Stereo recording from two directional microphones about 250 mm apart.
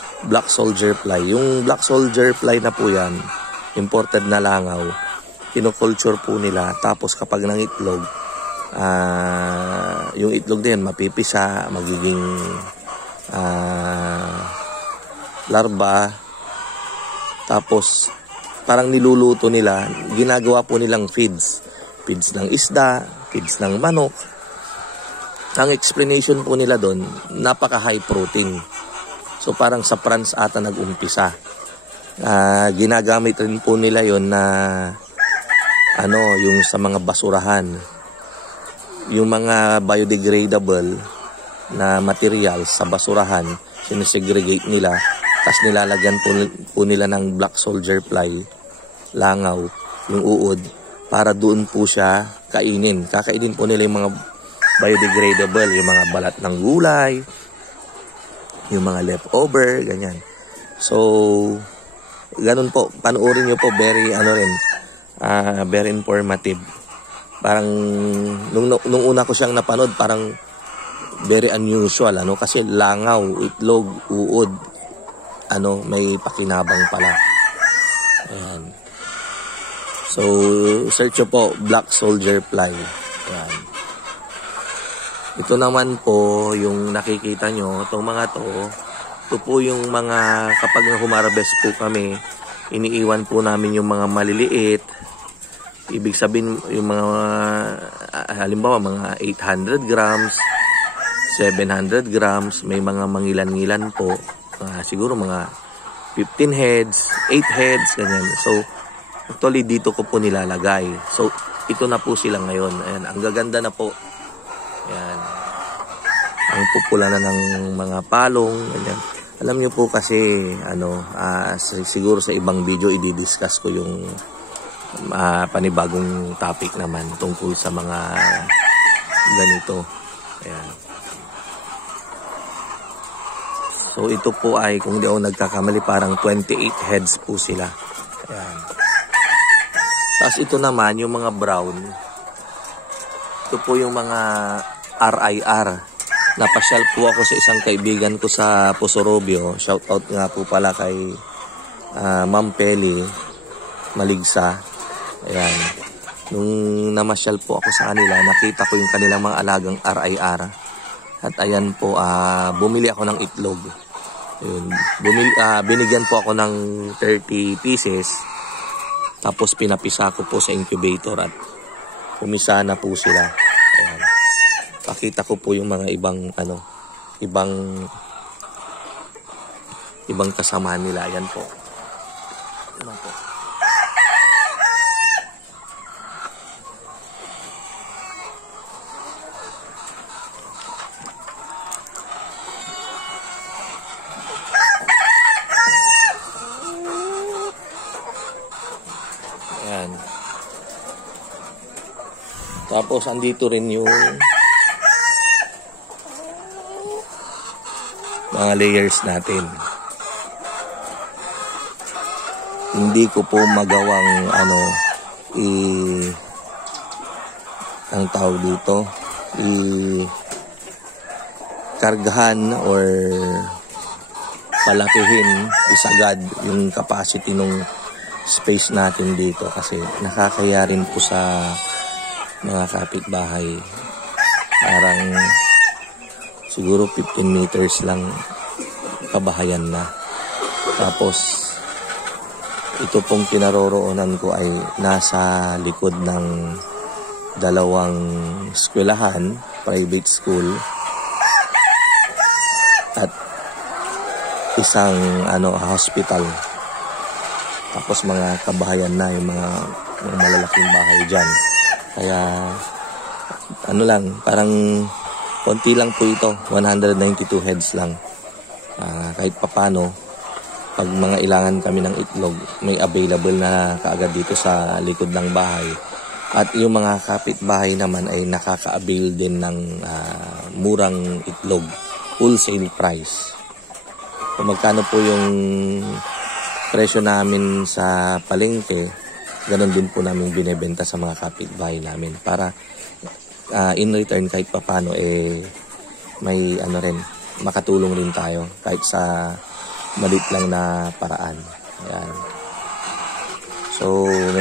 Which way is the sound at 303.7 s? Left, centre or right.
Centre.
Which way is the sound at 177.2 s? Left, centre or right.
Centre.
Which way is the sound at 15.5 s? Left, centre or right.
Centre.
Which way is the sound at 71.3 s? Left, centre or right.
Centre.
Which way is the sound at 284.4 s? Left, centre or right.
Centre.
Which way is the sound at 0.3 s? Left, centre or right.
Centre.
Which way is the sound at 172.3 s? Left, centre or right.
Centre.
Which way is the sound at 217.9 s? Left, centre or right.
Centre.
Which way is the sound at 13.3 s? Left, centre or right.
Centre.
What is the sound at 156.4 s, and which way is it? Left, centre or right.
Speech, right.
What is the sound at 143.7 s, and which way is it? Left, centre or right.
Speech, centre.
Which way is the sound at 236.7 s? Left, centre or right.
Centre.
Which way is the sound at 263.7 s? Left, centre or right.
Right.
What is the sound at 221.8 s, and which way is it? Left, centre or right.
Speech, centre.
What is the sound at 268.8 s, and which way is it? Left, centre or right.
Speech, centre.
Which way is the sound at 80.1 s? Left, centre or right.
Right.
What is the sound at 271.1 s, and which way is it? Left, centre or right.
Speech, centre.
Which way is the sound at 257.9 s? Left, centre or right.
Centre.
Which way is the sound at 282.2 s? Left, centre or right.
Right.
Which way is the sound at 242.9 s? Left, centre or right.
Centre.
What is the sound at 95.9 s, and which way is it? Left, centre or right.
Speech, centre.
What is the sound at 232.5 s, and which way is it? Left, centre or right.
Speech, right.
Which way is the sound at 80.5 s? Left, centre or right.
Right.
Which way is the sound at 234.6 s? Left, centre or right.
Centre.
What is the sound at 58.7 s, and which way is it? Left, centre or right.
Speech, centre.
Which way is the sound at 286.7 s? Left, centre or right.
Centre.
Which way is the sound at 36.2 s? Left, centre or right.
Centre.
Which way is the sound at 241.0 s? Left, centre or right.
Centre.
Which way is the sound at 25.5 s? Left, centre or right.
Centre.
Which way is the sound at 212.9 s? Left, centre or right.
Centre.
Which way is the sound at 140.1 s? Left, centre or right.
Centre.